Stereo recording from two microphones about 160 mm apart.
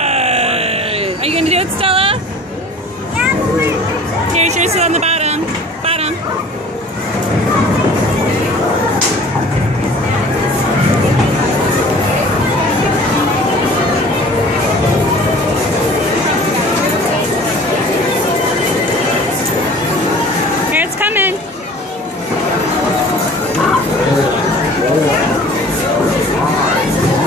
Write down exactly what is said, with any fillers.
Are you going to do it, Stella? Yeah. Here, trace it on the bottom. Bottom. Here, it's coming.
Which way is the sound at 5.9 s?
40° right (ahead or behind).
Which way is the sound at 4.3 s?
45° right (ahead or behind).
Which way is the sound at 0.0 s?
40° right (ahead or behind).